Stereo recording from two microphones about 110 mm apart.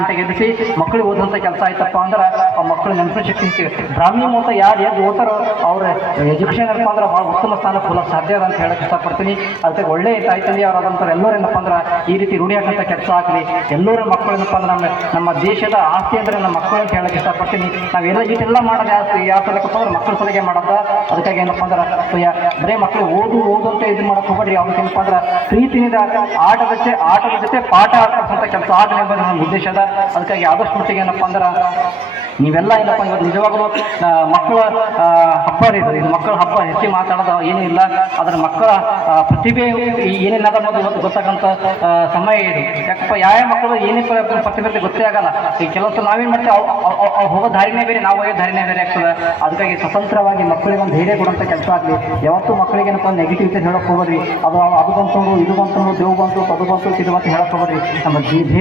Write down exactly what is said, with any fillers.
ಗೆಲ್ಲಿಸಿ ಮಕ್ಕಳು ಓದುವಂಥ ಕೆಲಸ ಆಯ್ತಪ್ಪ ಅಂದ್ರೆ ಆ ಮಕ್ಕಳು ನೆನಪಿನ ಶಕ್ತಿ ಸಿಗುತ್ತೆ. ಬ್ರಾಹ್ಮಿ ಮೂತ ಯಾರು ಎದ್ದು ಓದ್ತಾರೋ ಅವ್ರ ಎಜುಕೇಷನ್ ಏನಪ್ಪ ಅಂದ್ರೆ ಭಾಳ ಉತ್ತಮ ಸ್ಥಾನ ಕೊಡೋಕೆ ಸಾಧ್ಯ ಅದ ಅಂತ ಹೇಳಕ್ಕೆ ಇಷ್ಟಪಡ್ತೀನಿ. ಅದಕ್ಕೆ ಒಳ್ಳೆಯ ತಾಯಿ ತಂದೆ ಅವರಾದಂಥವ್ರು ಎಲ್ಲರೂ ಏನಪ್ಪ ಅಂದ್ರೆ ಈ ರೀತಿ ರೂಢಿ ಹಾಕಂಥ ಕೆಲಸ ಆಗಲಿ. ಎಲ್ಲರೂ ಮಕ್ಕಳು ಏನಪ್ಪ ಅಂದ್ರೆ ನಮ್ಮ ನಮ್ಮ ದೇಶದ ಆಸ್ತಿ ಅಂದರೆ ನಮ್ಮ ಮಕ್ಕಳು ಅಂತ ಹೇಳಕ್ಕೆ ಇಷ್ಟಪಡ್ತೀನಿ. ನಾವೆಲ್ಲ ಇಷ್ಟೆಲ್ಲ ಮಾಡೋದು ಯಾವ ಯಾವ ಸಲಕಪ್ಪ ಅಂದ್ರೆ ಮಕ್ಕಳ ಸಲಿಗೆ ಮಾಡೋದ. ಅದಕ್ಕಾಗಿ ಏನಪ್ಪ ಅಂದ್ರೆ ಬರೀ ಮಕ್ಕಳು ಓದು ಓದು ಅಂತ ಇದು ಮಾಡೋಕೆ ಹೋಗ್ಬೇಡ್ರಿ. ಅವ್ರಿಗೆ ಏನಪ್ಪ ಅಂದ್ರೆ ಪ್ರೀತಿನಿಂದ ಆಟದ ಜೊತೆ ಆಟದ ಜೊತೆ ಪಾಠ ಆಡ್ತಕ್ಕಂಥ ಕೆಲಸ ಆಗಲಿ ಎಂಬುದು ನಮ್ಮ ಉದ್ದೇಶ ಅದ. ಅದಕ್ಕಾಗಿ ಆದಷ್ಟು ಮಟ್ಟಿಗೆ ಏನಪ್ಪ ಅಂದ್ರೆ ನೀವೆಲ್ಲ ಏನಪ್ಪ ಇವತ್ತು ನಿಜವಾಗಲೂ ಮಕ್ಕಳ ಹಬ್ಬ ಇದು ಇದು ಮಕ್ಕಳ ಹಬ್ಬ ಹೆಚ್ಚು ಮಾತಾಡೋದು ಏನೂ ಇಲ್ಲ. ಅದರ ಮಕ್ಕಳ ಪ್ರತಿಭೆ ಏನೇನದ ಅನ್ನೋದು ಇವತ್ತು ಗೊತ್ತಾಗಂಥ ಸಮಯ ಇದು. ಯಾಕಪ್ಪ ಯಾವ ಮಕ್ಕಳು ಏನೇ ಪ್ರತಿಭೆ ಗೊತ್ತೇ ಆಗಲ್ಲ. ಈಗ ಕೆಲವೊಂದು ನಾವೇನು ಮಾಡ್ತೀವಿ ಅವ್ರು ಹೋಗೋ ದಾರಿನೇ ಬೇರೆ, ನಾವು ಹೋಗೋ ದಾರಿನೇ ಬೇರೆ ಆಗ್ತದೆ. ಅದಕ್ಕಾಗಿ ಸ್ವತಂತ್ರವಾಗಿ ಮಕ್ಕಳಿಗೆ ಒಂದು ಧೈರ್ಯ ಕೊಡುವಂಥ ಕೆಲಸ ಆಗಲಿ. ಯಾವತ್ತೂ ಮಕ್ಕಳಿಗೆ ಏನಪ್ಪ ನೆಗೆಟಿವಿಟಿ ಹೇಳೋಕೆ ಹೋಗೋದ್ರಿ. ಅದು ಅದು ಬಂತು ಇದು ಬಂತು ದೇವು ಬಂತು ಅದು ಬಂತು ಇದು ಬಂತು ಹೇಳೋಕೆ ಹೋಗೋದ್ರಿ. ನಮ್ಮ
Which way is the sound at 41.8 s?
45° left (ahead or behind).